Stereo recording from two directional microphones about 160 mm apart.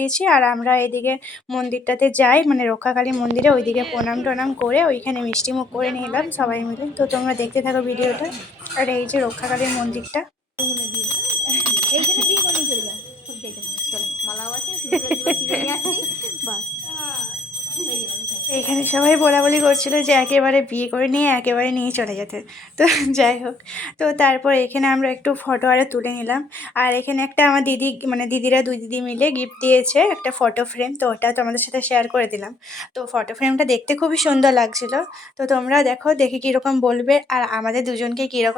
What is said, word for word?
দিয়েছি আর আমরা এদিকে মন্দিরটাতে যাই, মানে রক্ষাকালী মন্দিরে, ওইদিকে প্রণাম টনাম করে ওইখানে মিষ্টিমুখ করে নিলাম সবাই মিলে। তো তোমরা দেখতে থাকো ভিডিওটা। আর এই যে রক্ষাকালীর মন্দিরটা, এইখানে সবাই বলা বলি করছিল যে একেবারে বিয়ে করে নিয়ে একেবারে নিয়ে চলে যেতে। তো যাই হোক, তো তারপর এখানে আমরা একটু ফটো আরে তুলে নিলাম। আর এখানে একটা আমার দিদি, মানে দিদিরা দুই দিদি মিলে গিফট দিয়েছে একটা ফটো ফ্রেম, তো ওটা তোমাদের সাথে শেয়ার করে দিলাম। তো ফটো ফ্রেমটা দেখতে খুবই সুন্দর লাগছিল। তো তোমরা দেখো, দেখে কীরকম বলবে আর আমাদের দুজনকে কীরকম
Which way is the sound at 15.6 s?
15° left (ahead or behind).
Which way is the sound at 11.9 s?
40° right (ahead or behind).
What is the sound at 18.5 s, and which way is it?
A woman's voice, 15° left (ahead or behind).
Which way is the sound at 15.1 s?
Centre (ahead or behind).